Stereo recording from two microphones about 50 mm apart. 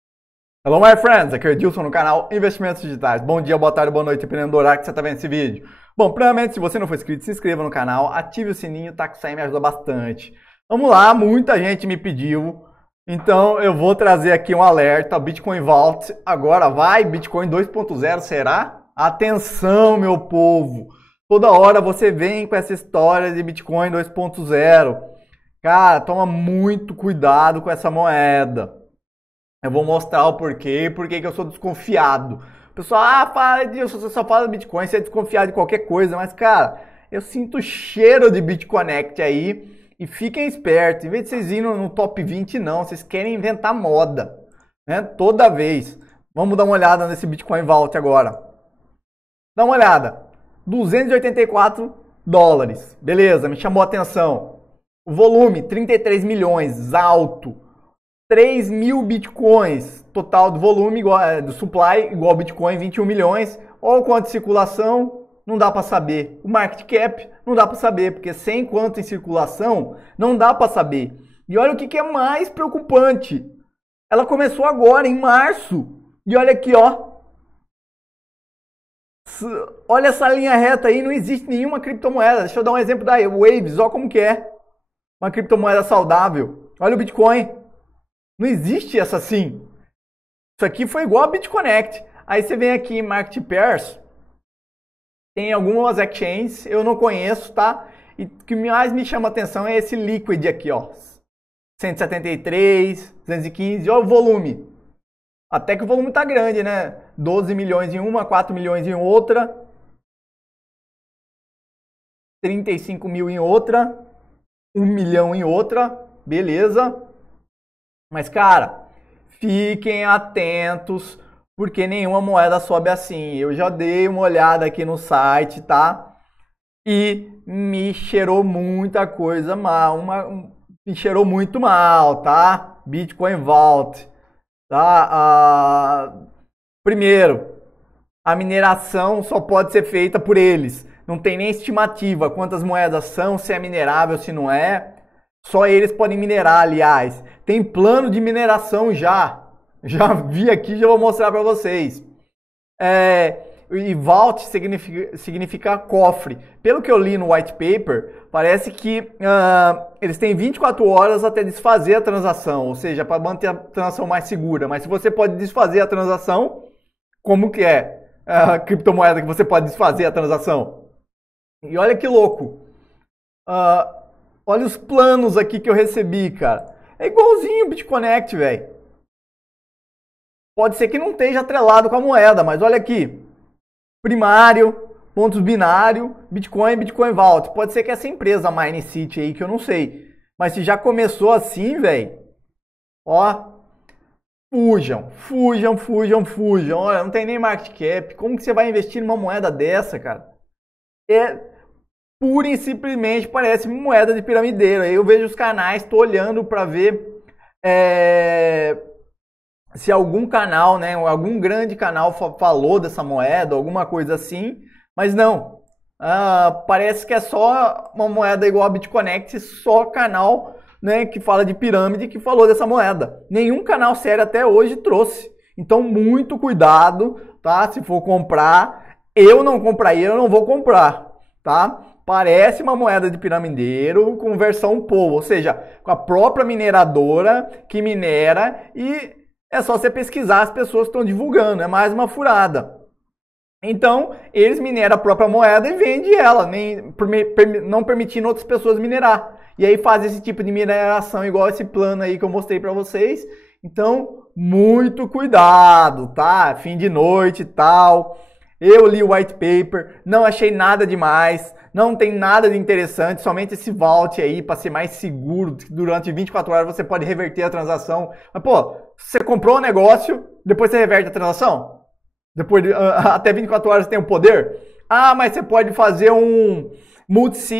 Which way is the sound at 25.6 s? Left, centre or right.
Centre.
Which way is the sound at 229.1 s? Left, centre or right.
Right.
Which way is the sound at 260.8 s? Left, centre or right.
Centre.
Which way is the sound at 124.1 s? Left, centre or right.
Centre.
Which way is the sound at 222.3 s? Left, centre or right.
Centre.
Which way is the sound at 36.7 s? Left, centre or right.
Right.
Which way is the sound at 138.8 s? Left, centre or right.
Right.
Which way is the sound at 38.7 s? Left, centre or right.
Centre.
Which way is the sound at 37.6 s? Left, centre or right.
Centre.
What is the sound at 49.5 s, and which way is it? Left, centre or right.
Speech, right.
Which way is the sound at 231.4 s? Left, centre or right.
Right.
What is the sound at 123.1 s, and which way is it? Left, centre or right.
Speech, right.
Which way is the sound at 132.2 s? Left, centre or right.
Centre.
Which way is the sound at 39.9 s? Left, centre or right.
Right.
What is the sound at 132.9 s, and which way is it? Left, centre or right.
Speech, right.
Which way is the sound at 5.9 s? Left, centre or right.
Right.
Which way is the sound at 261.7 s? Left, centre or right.
Right.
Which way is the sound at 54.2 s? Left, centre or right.
Right.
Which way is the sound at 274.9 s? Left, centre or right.
Right.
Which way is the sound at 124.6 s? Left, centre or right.
Right.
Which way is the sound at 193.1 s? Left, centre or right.
Right.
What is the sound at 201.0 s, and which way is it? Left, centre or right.
Speech, right.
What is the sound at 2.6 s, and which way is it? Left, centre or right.
Speech, right.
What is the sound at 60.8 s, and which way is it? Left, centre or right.
Speech, right.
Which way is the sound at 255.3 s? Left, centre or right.
Centre.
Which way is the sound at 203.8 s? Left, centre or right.
Right.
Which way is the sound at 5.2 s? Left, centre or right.
Centre.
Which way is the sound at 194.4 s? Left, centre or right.
Centre.